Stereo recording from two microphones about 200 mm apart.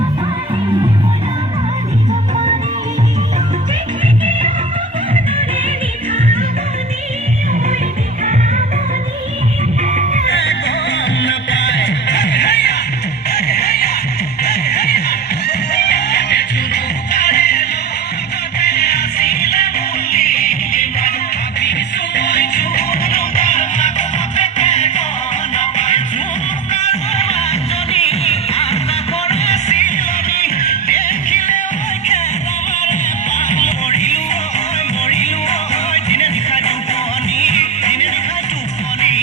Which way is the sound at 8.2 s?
40° right (ahead or behind).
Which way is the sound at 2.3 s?
35° right (ahead or behind).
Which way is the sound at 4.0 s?
25° right (ahead or behind).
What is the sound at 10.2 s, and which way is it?
Music, 65° left (ahead or behind).